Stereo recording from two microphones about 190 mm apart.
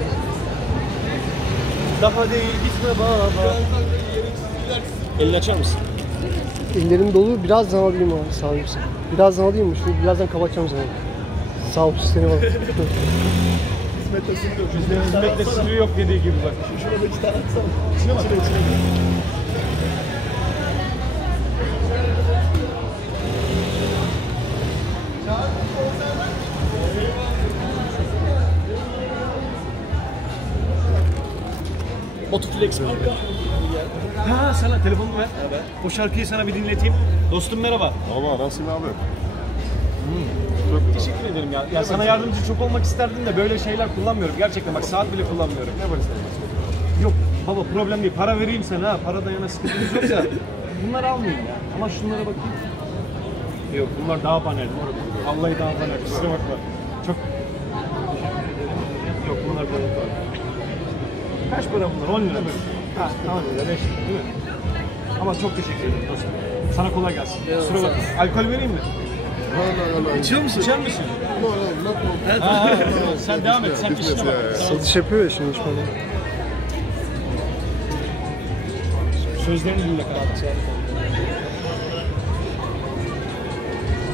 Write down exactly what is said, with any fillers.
Daha değil gitme baba. Elini açar mısın? Ellerim dolu. Birazdan alayım abi. Sağ olasın. Birazdan alayım mı? Şunu birazdan kapatacağım sana. Sağ ol sistemi var. Hizmette sınırı yok. Hizmette sınırı yok dediği gibi bak. Şurada iki tane atsana. İçine bak. İçine içine. Motoflex marka. Ha sana telefonumu ver. Evet. O şarkıyı sana bir dinleteyim. Dostum merhaba. Merhaba, nasılsın abi? Hmm. Çok teşekkür ederim ya. Ya sana yardımcı çok olmak isterdim de böyle şeyler kullanmıyorum. Gerçekten bak saat bile kullanmıyorum. Ne var senin? Yok baba problem değil. Para vereyim sana ha. Paradan yana sıkıntımız yoksa bunları almayayım ya. Ama şunlara bakayım. Yok bunlar daha panel. Vallahi daha panel. Kusura bakma. Çok Yok bunlar böyle. Kaç para bunlar? on lira mı? Ha, tamam lira, beş lira değil mi? Ama çok teşekkür ederim dostum. Sana kolay gelsin. Kusura bakma. Alkol vereyim mi? No, no, no. İçiyor musun? İçer misin? No, no, no. Ha, sen devam et, sen işine bak. Satış yapıyor ya şimdi içmeden. Sözlerini dinle kardeşim.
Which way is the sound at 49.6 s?
65° right (ahead or behind).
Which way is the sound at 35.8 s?
60° right (ahead or behind).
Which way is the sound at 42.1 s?
15° right (ahead or behind).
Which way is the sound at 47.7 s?
10° right (ahead or behind).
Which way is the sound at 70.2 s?
60° right (ahead or behind).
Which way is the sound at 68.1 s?
20° right (ahead or behind).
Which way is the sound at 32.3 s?
35° right (ahead or behind).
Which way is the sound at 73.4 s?
30° right (ahead or behind).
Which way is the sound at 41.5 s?
20° right (ahead or behind).